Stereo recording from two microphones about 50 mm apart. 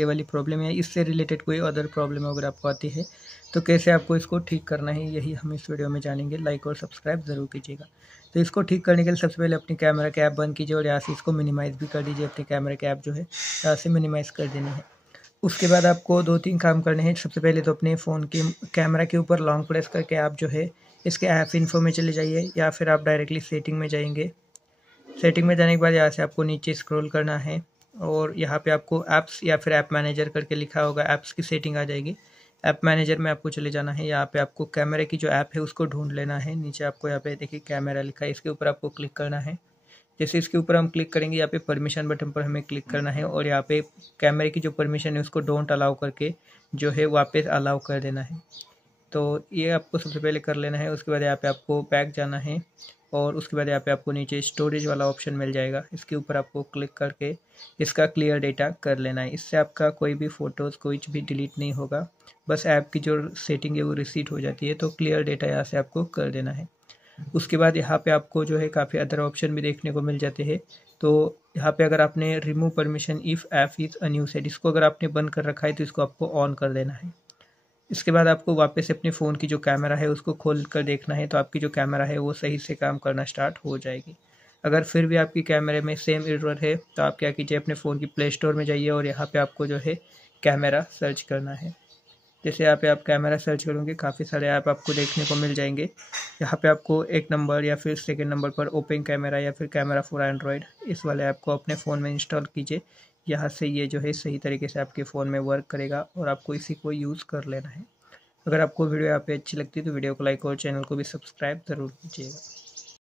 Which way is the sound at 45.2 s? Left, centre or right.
Left.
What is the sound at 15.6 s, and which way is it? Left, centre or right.
Speech, left.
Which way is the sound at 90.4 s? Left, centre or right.
Left.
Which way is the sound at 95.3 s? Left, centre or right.
Centre.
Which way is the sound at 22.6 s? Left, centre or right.
Centre.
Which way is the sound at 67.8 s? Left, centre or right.
Left.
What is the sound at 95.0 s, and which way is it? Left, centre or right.
Speech, centre.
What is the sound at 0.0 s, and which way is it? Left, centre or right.
Speech, centre.